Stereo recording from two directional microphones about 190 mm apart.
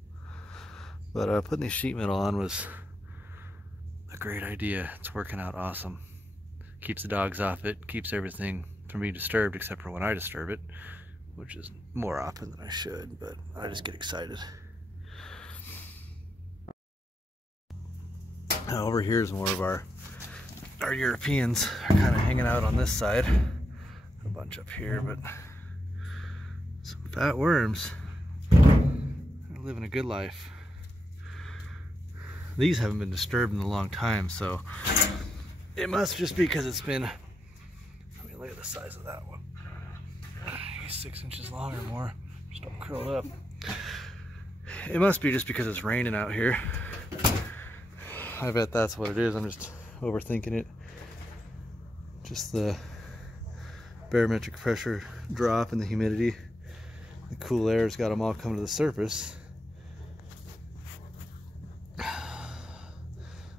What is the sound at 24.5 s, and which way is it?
Speech, 5° left (ahead or behind).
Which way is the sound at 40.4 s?
10° right (ahead or behind).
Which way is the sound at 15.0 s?
5° left (ahead or behind).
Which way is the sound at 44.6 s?
5° left (ahead or behind).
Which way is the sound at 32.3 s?
Centre (ahead or behind).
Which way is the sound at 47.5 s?
10° left (ahead or behind).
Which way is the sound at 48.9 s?
Centre (ahead or behind).